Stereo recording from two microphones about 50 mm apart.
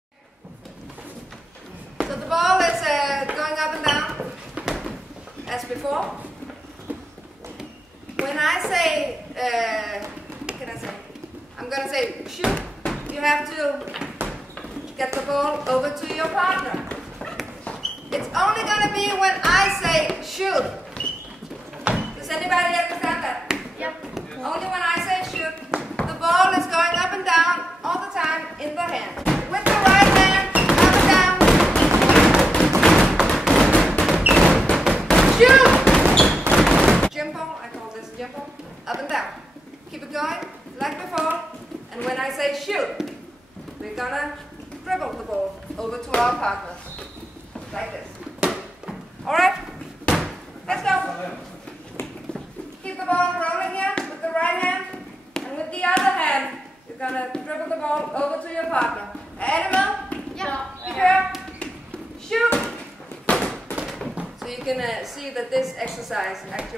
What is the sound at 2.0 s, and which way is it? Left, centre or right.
Basketball bounce, centre.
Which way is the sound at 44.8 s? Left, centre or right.
Centre.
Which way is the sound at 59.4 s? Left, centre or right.
Left.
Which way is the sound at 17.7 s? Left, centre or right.
Centre.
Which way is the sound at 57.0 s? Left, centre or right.
Centre.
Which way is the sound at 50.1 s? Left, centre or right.
Centre.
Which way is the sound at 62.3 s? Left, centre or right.
Centre.